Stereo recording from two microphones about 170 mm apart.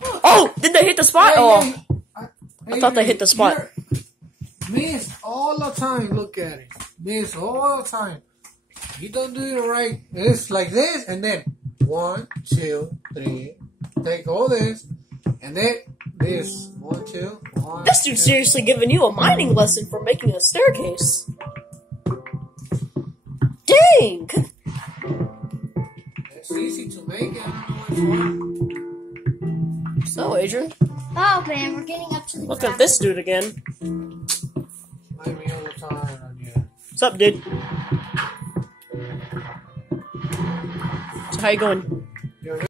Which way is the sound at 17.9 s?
15° left (ahead or behind).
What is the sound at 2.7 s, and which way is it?
A woman's voice, 10° left (ahead or behind).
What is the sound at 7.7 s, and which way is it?
Speech, 20° right (ahead or behind).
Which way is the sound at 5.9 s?
15° right (ahead or behind).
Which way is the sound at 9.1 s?
25° right (ahead or behind).